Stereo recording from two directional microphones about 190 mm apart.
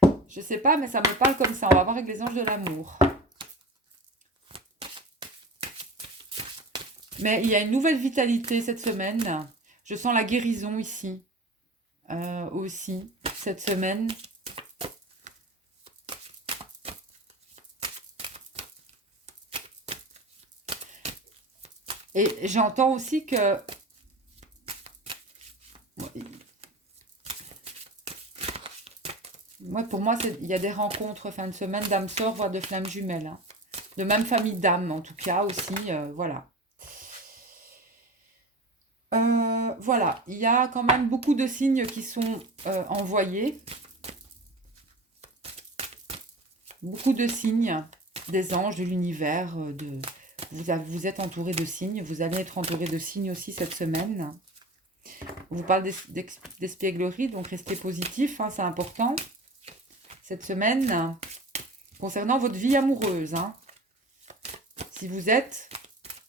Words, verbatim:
Je sais pas, mais ça me parle comme ça. On va voir avec les anges de l'amour. Mais il y a une nouvelle vitalité cette semaine. Je sens la guérison ici. Euh, aussi, cette semaine. Et j'entends aussi que... Moi, pour moi, il y a des rencontres fin de semaine d'âmes sœurs, voire de flammes jumelles. Hein. De même famille d'âmes, en tout cas, aussi. Euh, voilà. Euh, voilà. Il y a quand même beaucoup de signes qui sont euh, envoyés. Beaucoup de signes des anges, de l'univers. De... Vous, avez, vous êtes entouré de signes. Vous allez être entouré de signes aussi cette semaine. On vous parle d'espièglerie, donc restez positif, hein, c'est important. Cette semaine, concernant votre vie amoureuse. Hein. Si vous êtes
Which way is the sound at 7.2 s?
40° right (ahead or behind).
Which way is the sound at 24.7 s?
30° right (ahead or behind).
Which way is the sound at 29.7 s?
40° right (ahead or behind).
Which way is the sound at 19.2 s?
30° right (ahead or behind).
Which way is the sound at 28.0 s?
35° right (ahead or behind).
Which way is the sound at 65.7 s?
30° right (ahead or behind).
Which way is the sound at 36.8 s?
45° right (ahead or behind).